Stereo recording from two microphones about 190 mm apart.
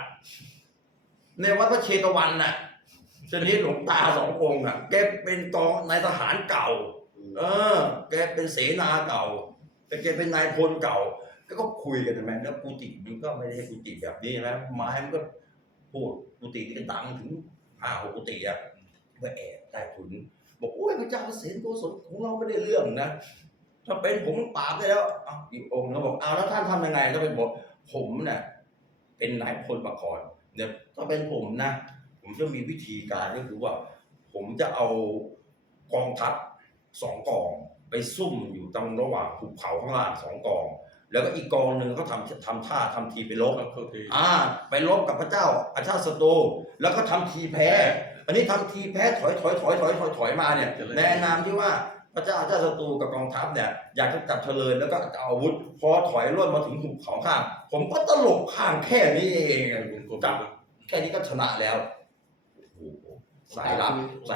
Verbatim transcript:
ในวัดพระเชตวันน่ะชนิดหลวงตาสององค์อ่ะแกเป็นกองนายทหารเก่าเออแกเป็นเสนาเก่าแต่แกเป็นนายพลเก่าแล้วก็คุยกันใช่ไหมแล้วกุฏิมันก็ไม่ได้กุฏิแบบนี้นะไม้มันก็พูดกุฏินี่ก็ดังถึงห้าหกกุฏิอ่ะก็แอบใต้ถุนบอกโอ้ยพระเจ้าเสนโกศลของเราไม่ได้เรื่องนะถ้าเป็นผมปราบได้แล้วอ้าวอีกองค์เขาบอกเอาแล้วท่านทำยังไงถ้าเป็นผมผมเนี่ยเป็นนายพลประกรณ์เนี่ยถ้าเป็นผมนะผมจะมีวิธีการก็คือว่าผมจะเอากองทัพสองกองไปซุ่มอยู่ตรงระหว่างภูเขาข้างล่างสองกองแล้วก็อีกกองหนึ่งเขาทำทำท่าทำทีไปลบอ่าไปลบกับพระเจ้าอาชาติศัตรูแล้วก็ทำทีแพ้อันนี้ทำทีแพ้ถอยถอยถอยถอยถอยถอยมาเนี่ยในนามที่ว่าพระเจ้าอาชาติศัตรูกับกองทัพเนี่ยอยากจะจับเฉลยแล้วก็เอาอาวุธพอถอยร่นมาถึงภูเขาข้างผมก็ตลบข้างแค่นี้เองจับแค่นี้ก็ชนะแล้วสายลับ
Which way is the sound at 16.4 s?
20° right (ahead or behind).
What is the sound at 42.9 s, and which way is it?
Speech, 20° right (ahead or behind).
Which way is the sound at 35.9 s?
20° right (ahead or behind).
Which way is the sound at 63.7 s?
25° right (ahead or behind).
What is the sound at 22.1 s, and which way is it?
Speech, 25° right (ahead or behind).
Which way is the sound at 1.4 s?
25° right (ahead or behind).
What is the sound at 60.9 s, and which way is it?
Speech, 25° right (ahead or behind).